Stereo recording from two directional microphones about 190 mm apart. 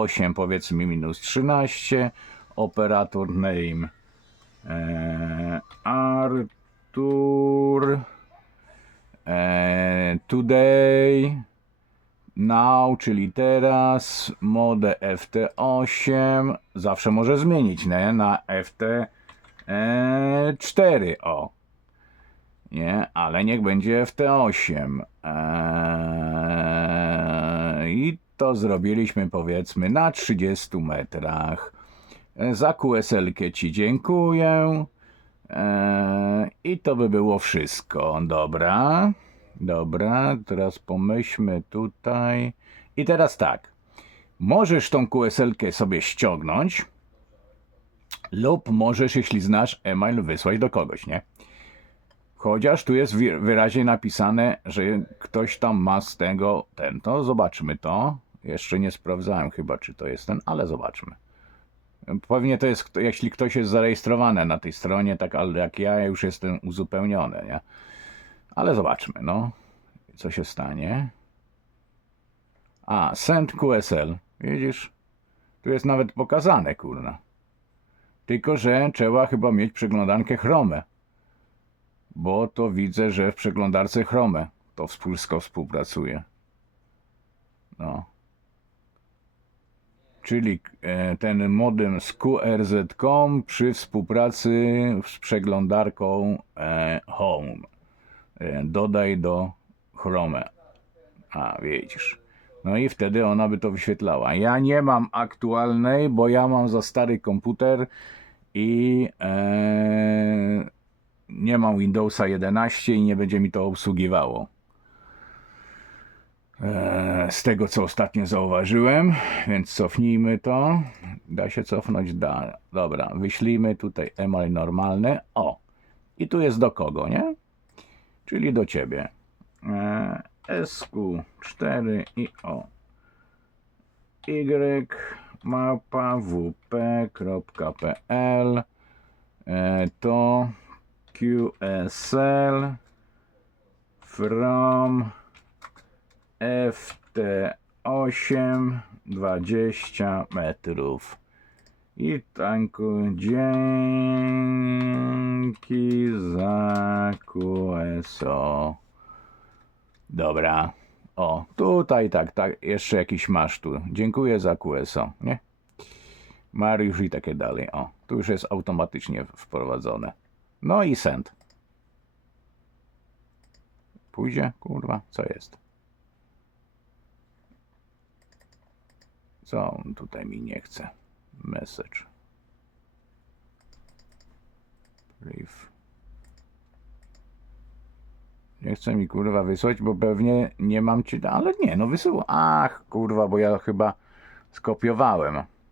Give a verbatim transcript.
osiem powiedzmy minus trzynaście, operator name e, Artur e, today now, czyli teraz, mode F T osiem, zawsze może zmienić, nie? Na F T cztery, o. Nie, ale niech będzie F T osiem. Eee, I to zrobiliśmy powiedzmy na trzydziestu metrach. Za Q S L-kę Ci dziękuję. Eee, I to by było wszystko. Dobra. Dobra, teraz pomyślmy tutaj. I teraz tak. Możesz tą Q S L-kę sobie ściągnąć lub możesz, jeśli znasz e-mail, wysłać do kogoś, nie? Chociaż tu jest wyraźnie napisane, że ktoś tam ma z tego ten. To zobaczmy to. Jeszcze nie sprawdzałem chyba, czy to jest ten, ale zobaczmy. Pewnie to jest, jeśli ktoś jest zarejestrowany na tej stronie, tak, ale jak ja już jestem uzupełniony, nie? Ale zobaczmy, no. Co się stanie. A, send Q S L. Widzisz? Tu jest nawet pokazane, kurna. Tylko że trzeba chyba mieć przeglądarkę Chrome. Bo to widzę, że w przeglądarce Chrome to wszystko współpracuje. No. Czyli e, ten modem z Q R Z kropka com przy współpracy z przeglądarką e, Home. E, dodaj do Chrome. A, widzisz. No i wtedy ona by to wyświetlała. Ja nie mam aktualnej, bo ja mam za stary komputer i e, nie mam Windowsa jedenaście i nie będzie mi to obsługiwało. E, z tego, co ostatnio zauważyłem, więc cofnijmy to. Da się cofnąć? Da. Dobra, wyślijmy tutaj e-mail normalny. O, i tu jest do kogo, nie? Czyli do Ciebie. E, S Q cztery i O. Y mapa w p kropka p l e, to Q S L from F T osiem dwadzieścia metrów. I tanku dzięki za Q S O. Dobra. O, tutaj tak, tak, jeszcze jakiś masz tu. Dziękuję za Q S O, nie? Mariusz i takie dalej. O, tu już jest automatycznie wprowadzone. No i send. Pójdzie? Kurwa, co jest? Co on tutaj mi nie chce? Message. Brief. Nie chce mi kurwa wysłać, bo pewnie nie mam ci... Ale nie, no wysyłam. Ach, kurwa, bo ja chyba skopiowałem.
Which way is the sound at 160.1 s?
35° right (ahead or behind).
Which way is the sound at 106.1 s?
35° right (ahead or behind).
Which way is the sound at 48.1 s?
35° right (ahead or behind).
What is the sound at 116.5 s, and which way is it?
Speech, 35° right (ahead or behind).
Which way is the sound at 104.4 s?
15° right (ahead or behind).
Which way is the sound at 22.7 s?
30° right (ahead or behind).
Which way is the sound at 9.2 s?
35° right (ahead or behind).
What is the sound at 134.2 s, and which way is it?
Speech, 10° right (ahead or behind).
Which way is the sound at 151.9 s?
20° right (ahead or behind).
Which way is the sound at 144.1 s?
15° right (ahead or behind).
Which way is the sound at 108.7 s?
30° right (ahead or behind).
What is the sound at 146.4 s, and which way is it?
Speech, 15° right (ahead or behind).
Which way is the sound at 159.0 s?
40° right (ahead or behind).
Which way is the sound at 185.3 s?
35° right (ahead or behind).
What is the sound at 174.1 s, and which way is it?
Speech, 35° right (ahead or behind).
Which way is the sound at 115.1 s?
40° right (ahead or behind).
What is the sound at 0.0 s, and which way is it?
Speech, 30° right (ahead or behind).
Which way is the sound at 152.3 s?
10° right (ahead or behind).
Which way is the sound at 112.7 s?
25° right (ahead or behind).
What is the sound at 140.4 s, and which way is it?
Speech, 10° right (ahead or behind).